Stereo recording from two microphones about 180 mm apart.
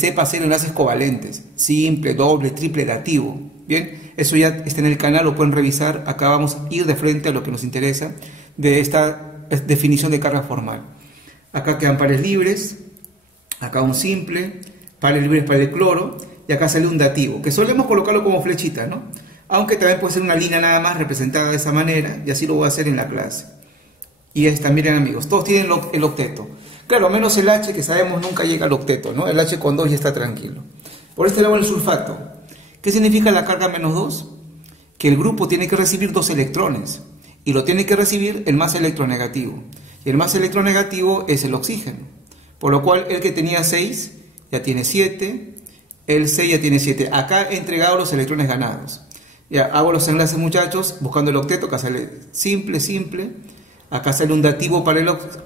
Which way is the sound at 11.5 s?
50° right (ahead or behind).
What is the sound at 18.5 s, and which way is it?
A man's voice, 50° right (ahead or behind).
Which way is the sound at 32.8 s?
40° right (ahead or behind).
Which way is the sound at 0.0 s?
40° right (ahead or behind).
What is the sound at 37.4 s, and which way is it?
A man's voice, 40° right (ahead or behind).